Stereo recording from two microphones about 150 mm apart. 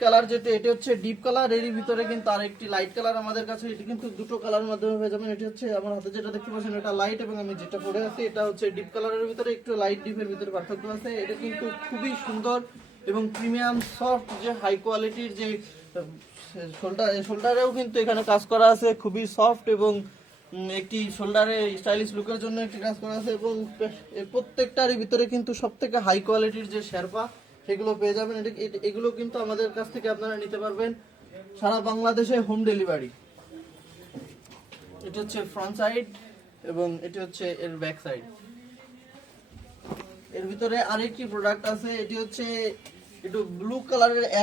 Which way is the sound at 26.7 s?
Centre (ahead or behind).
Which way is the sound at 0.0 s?
5° left (ahead or behind).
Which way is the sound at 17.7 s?
10° left (ahead or behind).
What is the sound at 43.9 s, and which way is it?
Speech, 25° left (ahead or behind).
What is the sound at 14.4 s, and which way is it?
Speech, centre (ahead or behind).